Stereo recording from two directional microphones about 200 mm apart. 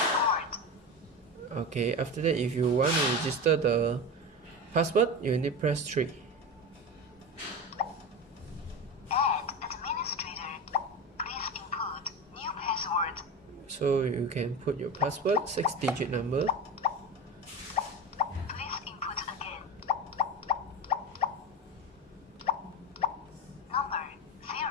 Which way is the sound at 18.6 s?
30° left (ahead or behind).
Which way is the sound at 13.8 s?
40° right (ahead or behind).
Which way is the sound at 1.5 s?
35° right (ahead or behind).